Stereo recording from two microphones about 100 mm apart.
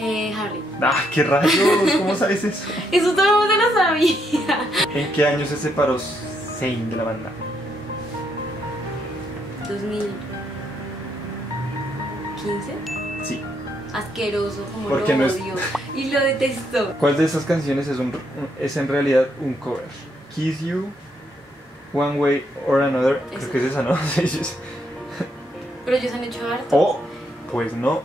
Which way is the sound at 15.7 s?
Centre (ahead or behind).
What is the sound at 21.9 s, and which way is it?
Speech, 5° left (ahead or behind).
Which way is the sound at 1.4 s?
Centre (ahead or behind).